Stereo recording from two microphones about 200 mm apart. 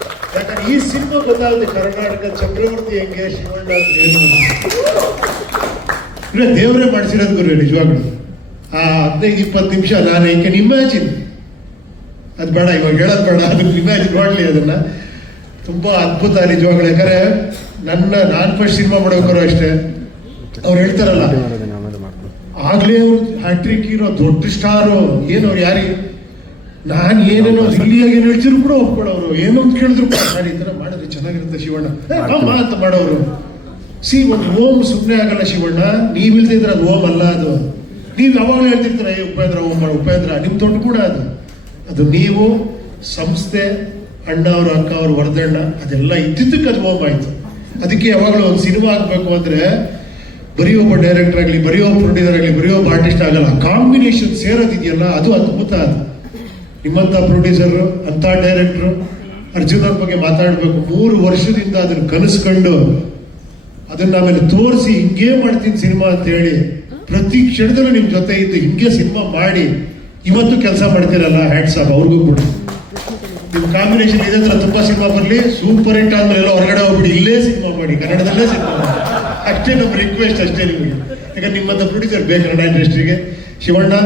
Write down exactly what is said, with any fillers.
ಯಾಕಂದ್ರೆ ಈ ಸಿನಿಮಾ ಗೊತ್ತಾಗುತ್ತೆ ಕರ್ನಾಟಕ ಚಕ್ರವರ್ತಿ ಹೆಂಗೆ ಶಿವಣ್ಣ ಏನು ಇಲ್ಲ ದೇವರೇ ಮಾಡಿಸಿರೋದು ಗುರು ನಿಜವಾಗ್ಲು ಆ ಹದಿನೈದು ಇಪ್ಪತ್ತು ನಿಮಿಷ ನಾನು ಐ ಕ್ಯಾನ್ ಇಮ್ಯಾಜಿನ್ ಅದು ಬೇಡ ಇವಾಗ ಹೇಳೋದು ಬೇಡ ಅದನ್ನ ಇಮ್ಯಾಜಿನ್ ಮಾಡಲಿ ಅದನ್ನ ತುಂಬ ಅದ್ಭುತ ನಿಜವಾಗ್ಲು. ಯಾಕಂದ್ರೆ ನನ್ನ ನಾನು ಫಸ್ಟ್ ಸಿನಿಮಾ ಮಾಡ್ಬೇಕಾದ್ರು ಅಷ್ಟೇ ಅವ್ರು ಹೇಳ್ತಾರಲ್ಲ ಆಗ್ಲೇ ಅವ್ರು ಹ್ಯಾಟ್ರಿಕ್ ಹೀರೋ ದೊಡ್ಡ ಸ್ಟಾರು ಏನು ಅವ್ರು ಯಾರಿಗೆ ನಾನು ಏನೇನೋ ಇಲ್ಲಿಯಾಗಿ ಏನು ಹೇಳ್ತಿದ್ರು ಕೂಡ ಒಪ್ಕೊಳ್ಳೋರು ಏನೋ ಅಂತ ಕೇಳಿದ್ರು ಕೂಡ ನಾನು ಈ ಥರ ಮಾಡಿದ್ರೆ ಚೆನ್ನಾಗಿರುತ್ತೆ ಶಿವಣ್ಣ ಅಂತ ಮಾಡೋರು. ಸಿ ಒಂದು ಓಮ್ ಸುಮ್ಮನೆ ಆಗಲ್ಲ ಶಿವಣ್ಣ, ನೀವು ಇಲ್ದಿದ್ರೆ ಅದು ಓಮ್ ಅಲ್ಲ, ಅದು ನೀವು ಯಾವಾಗಲೂ ಹೇಳ್ತಿರ್ತೀರ ಏ ಉಪೇಂದ್ರ ಓಮ್ ಮಾಡಿ ಉಪೇಂದ್ರ ನಿಮ್ಮ ದೊಡ್ಡ ಕೂಡ ಅದು ಅದು ನೀವು ಸಂಸ್ಥೆ ಅಣ್ಣ ಅವರು ಅಕ್ಕ ಅವರು ವರದಣ್ಣ ಅದೆಲ್ಲ ಇದ್ದಿದ್ದಕ್ಕೆ ಅದು ಓಮ್ ಆಯಿತು. ಅದಕ್ಕೆ ಯಾವಾಗಲೂ ಒಂದು ಸಿನಿಮಾ ಆಗಬೇಕು ಅಂದರೆ ಬರೀ ಒಬ್ಬ ಡೈರೆಕ್ಟರ್ ಆಗಲಿ ಬರೀ ಒಬ್ಬ ಪ್ರೊಡ್ಯೂಸರ್ ಆಗಲಿ ಬರೀ ಒಬ್ಬ ಆರ್ಟಿಸ್ಟ್ ಆಗಲ್ಲ, ಕಾಂಬಿನೇಷನ್ ಸೇರೋದಿದೆಯಲ್ಲ ಅದು ಅದ್ಭುತ. ಅದು ನಿಮ್ಮಂಥ ಪ್ರೊಡ್ಯೂಸರು ಅಂಥ ಡೈರೆಕ್ಟ್ರು ಅರ್ಜುನ್ ಅವ್ರ ಬಗ್ಗೆ ಮಾತಾಡಬೇಕು. ಮೂರು ವರ್ಷದಿಂದ ಅದನ್ನು ಕನಸ್ಕೊಂಡು ಅದನ್ನ ಆಮೇಲೆ ತೋರಿಸಿ ಹಿಂಗೇ ಮಾಡ್ತೀನಿ ಸಿನಿಮಾ ಅಂತ ಹೇಳಿ ಪ್ರತಿ ಕ್ಷಣದಲ್ಲೂ ನಿಮ್ಮ ಜೊತೆ ಇದ್ದು ಹಿಂಗೆ ಸಿನಿಮಾ ಮಾಡಿ ಇವತ್ತು ಕೆಲಸ ಮಾಡ್ತೀರಲ್ಲ, ಹ್ಯಾಟ್ಸ್ ಆಫ್ ಅವ್ರಿಗೂ ಕೂಡ. ನಿಮ್ಮ ಕಾಂಬಿನೇಷನ್ ಇದೇ ಥರ ತುಂಬ ಸಿನಿಮಾ ಬರಲಿ, ಸೂಪರ್ ಹಿಟ್ ಆದ್ಮೇಲೆ ಎಲ್ಲ ಹೊರಗಡೆ ಹೋಗ್ಬಿಡಿ, ಇಲ್ಲೇ ಸಿನಿಮಾ ಮಾಡಿ, ಕನ್ನಡದಲ್ಲೇ ಸಿನಿಮಾ ಮಾಡಿ, ಅಷ್ಟೇ ನಮ್ಮ ರಿಕ್ವೆಸ್ಟ್ ಅಷ್ಟೇ ನಿಮಗೆ. ಯಾಕಂದ್ರೆ ನಿಮ್ಮಂಥ ಪ್ರೊಡ್ಯೂಸರ್ ಬೇಕು ಕನ್ನಡ ಇಂಡಸ್ಟ್ರಿಗೆ. ಶಿವಣ್ಣ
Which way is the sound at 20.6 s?
50° right (ahead or behind).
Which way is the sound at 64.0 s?
50° right (ahead or behind).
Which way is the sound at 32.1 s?
55° right (ahead or behind).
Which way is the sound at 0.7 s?
55° right (ahead or behind).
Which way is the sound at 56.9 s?
55° right (ahead or behind).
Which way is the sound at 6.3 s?
55° right (ahead or behind).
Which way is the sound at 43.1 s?
55° right (ahead or behind).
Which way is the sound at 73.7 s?
55° right (ahead or behind).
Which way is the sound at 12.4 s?
55° right (ahead or behind).